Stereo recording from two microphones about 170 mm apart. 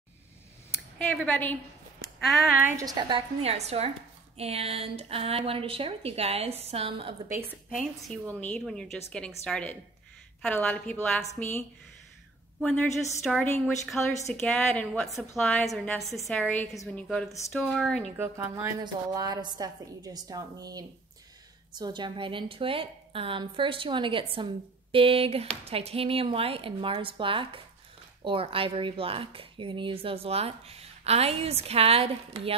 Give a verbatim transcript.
Hey everybody, I just got back from the art store and I wanted to share with you guys some of the basic paints you will need when you're just getting started. I've had a lot of people ask me when they're just starting which colors to get and what supplies are necessary, because when you go to the store and you go online, there's a lot of stuff that you just don't need. So we'll jump right into it. Um, first you want to get some big titanium white and Mars black or ivory black. You're going to use those a lot. I use C A D yellow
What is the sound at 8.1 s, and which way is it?
A woman's voice, 10° left (ahead or behind).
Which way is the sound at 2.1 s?
Centre (ahead or behind).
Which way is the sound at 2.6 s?
20° right (ahead or behind).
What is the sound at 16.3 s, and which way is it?
A woman's voice, 10° left (ahead or behind).